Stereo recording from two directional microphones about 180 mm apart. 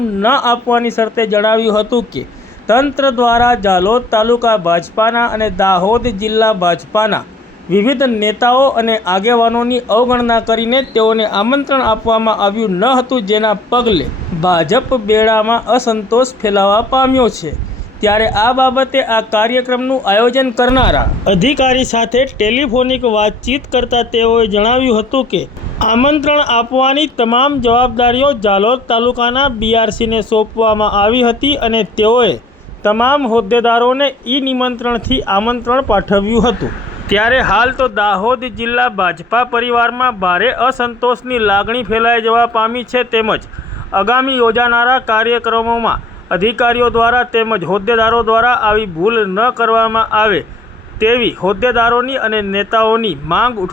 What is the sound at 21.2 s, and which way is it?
Speech, 40° left (ahead or behind).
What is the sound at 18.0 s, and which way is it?
Speech, 15° left (ahead or behind).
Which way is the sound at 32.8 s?
10° left (ahead or behind).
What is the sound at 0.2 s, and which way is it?
A man's voice, 15° left (ahead or behind).